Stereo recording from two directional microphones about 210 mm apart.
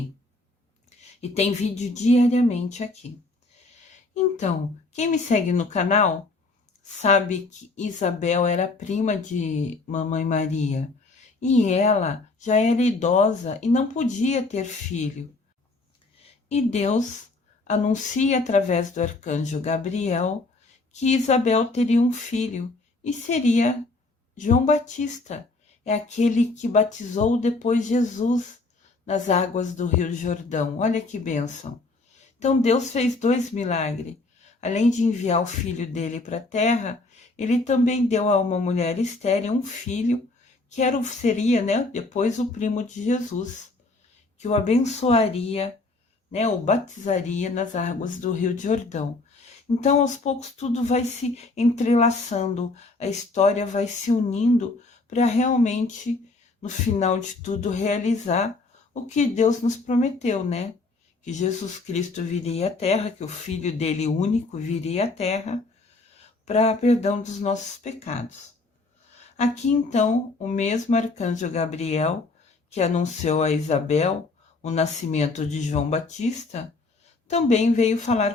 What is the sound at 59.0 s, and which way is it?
Speech, 35° left (ahead or behind).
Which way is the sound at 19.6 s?
30° left (ahead or behind).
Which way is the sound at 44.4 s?
30° left (ahead or behind).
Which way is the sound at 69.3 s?
30° left (ahead or behind).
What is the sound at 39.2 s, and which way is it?
Speech, 30° left (ahead or behind).